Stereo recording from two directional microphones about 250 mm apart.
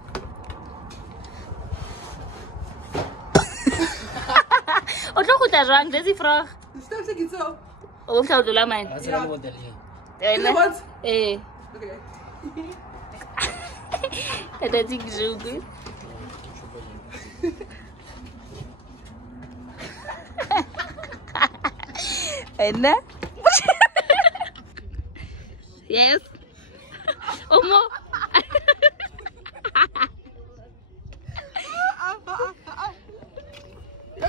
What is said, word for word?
Otro kutaja Anglezi frog. Stem se kitso. O fla do la mine. Asala model ye. What? Eh. Okay. Tata tik jogo. Ena? Yes. Omo.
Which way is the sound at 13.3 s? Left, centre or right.
Centre.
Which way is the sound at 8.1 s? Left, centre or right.
Centre.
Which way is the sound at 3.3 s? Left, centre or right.
Centre.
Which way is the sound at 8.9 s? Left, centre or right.
Left.